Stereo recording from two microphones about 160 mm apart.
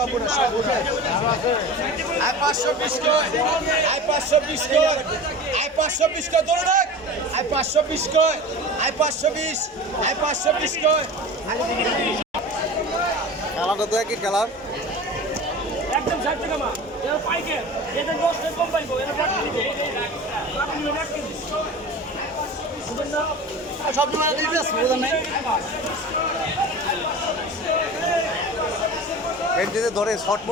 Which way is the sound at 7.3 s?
40° right (ahead or behind).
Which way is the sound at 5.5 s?
50° right (ahead or behind).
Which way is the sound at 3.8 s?
40° right (ahead or behind).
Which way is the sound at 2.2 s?
25° right (ahead or behind).